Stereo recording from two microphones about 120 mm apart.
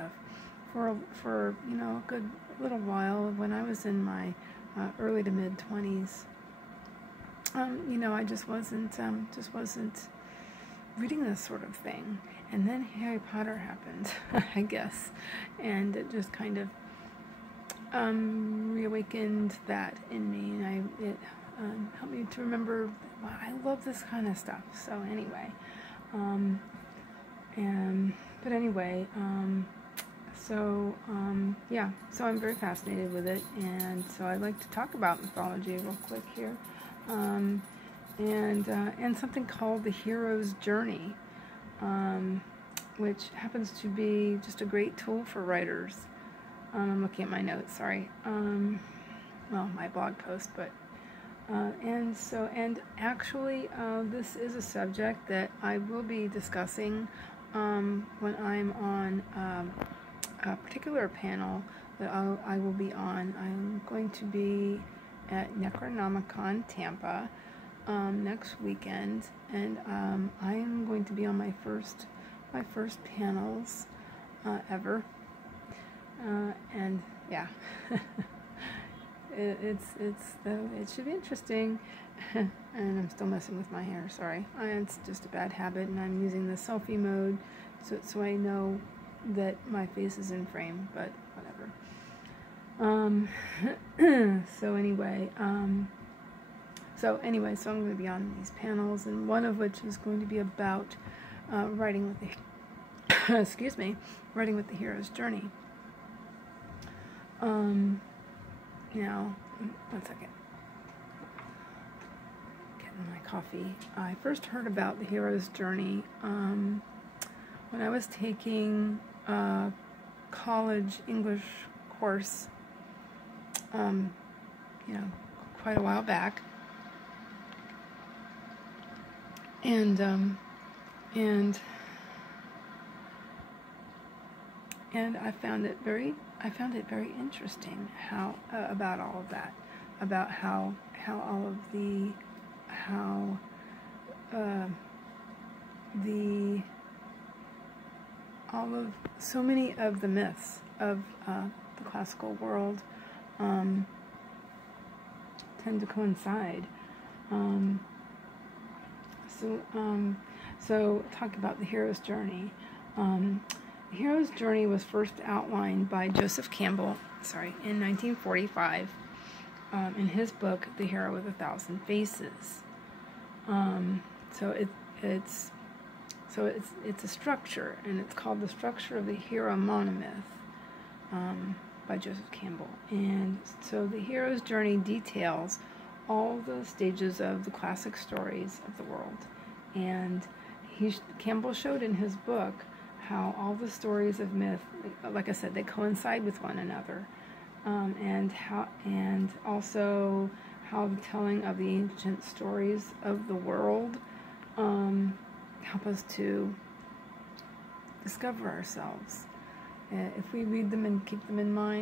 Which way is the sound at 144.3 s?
15° right (ahead or behind).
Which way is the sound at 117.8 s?
15° right (ahead or behind).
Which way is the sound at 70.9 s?
15° right (ahead or behind).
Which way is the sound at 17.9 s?
10° right (ahead or behind).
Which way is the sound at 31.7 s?
10° right (ahead or behind).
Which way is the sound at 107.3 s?
15° right (ahead or behind).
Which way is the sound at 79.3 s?
20° right (ahead or behind).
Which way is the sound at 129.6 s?
5° right (ahead or behind).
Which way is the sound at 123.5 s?
20° right (ahead or behind).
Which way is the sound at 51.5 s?
10° right (ahead or behind).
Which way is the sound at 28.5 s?
10° right (ahead or behind).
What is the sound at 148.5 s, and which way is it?
A woman's voice, 20° right (ahead or behind).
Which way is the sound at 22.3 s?
15° right (ahead or behind).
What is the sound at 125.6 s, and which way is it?
Speech, 5° right (ahead or behind).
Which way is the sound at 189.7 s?
5° right (ahead or behind).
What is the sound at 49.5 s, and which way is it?
Speech, 10° right (ahead or behind).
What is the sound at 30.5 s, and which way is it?
Speech, 10° right (ahead or behind).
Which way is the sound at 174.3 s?
Centre (ahead or behind).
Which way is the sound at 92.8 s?
15° right (ahead or behind).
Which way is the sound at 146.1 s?
20° right (ahead or behind).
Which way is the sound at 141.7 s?
20° right (ahead or behind).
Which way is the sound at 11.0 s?
10° right (ahead or behind).